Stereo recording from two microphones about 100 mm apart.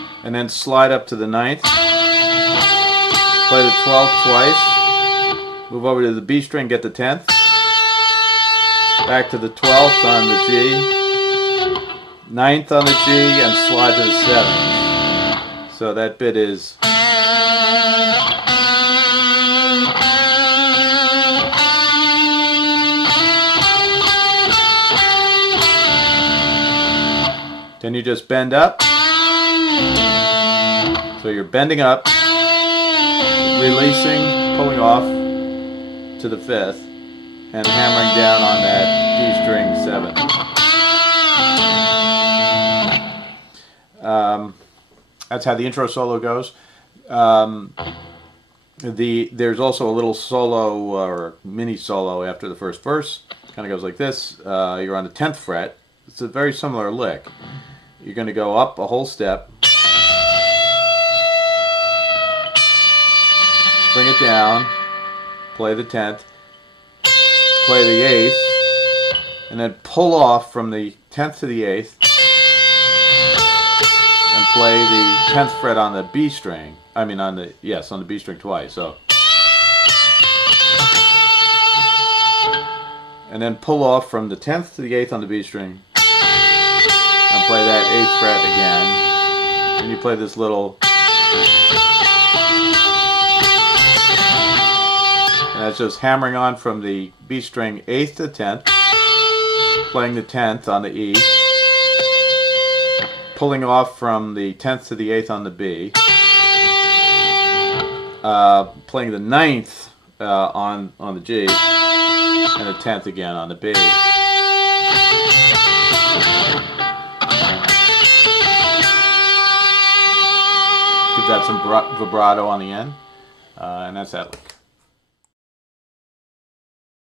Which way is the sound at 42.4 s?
50° left (ahead or behind).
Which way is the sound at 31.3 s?
5° right (ahead or behind).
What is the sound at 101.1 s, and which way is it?
Music, 50° left (ahead or behind).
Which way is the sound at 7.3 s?
50° left (ahead or behind).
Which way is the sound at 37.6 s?
50° left (ahead or behind).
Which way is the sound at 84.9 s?
5° right (ahead or behind).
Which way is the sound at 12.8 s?
50° left (ahead or behind).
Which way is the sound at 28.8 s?
50° left (ahead or behind).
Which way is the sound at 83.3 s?
10° right (ahead or behind).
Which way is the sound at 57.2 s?
50° left (ahead or behind).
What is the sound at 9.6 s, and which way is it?
Speech, 50° left (ahead or behind).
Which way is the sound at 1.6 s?
50° left (ahead or behind).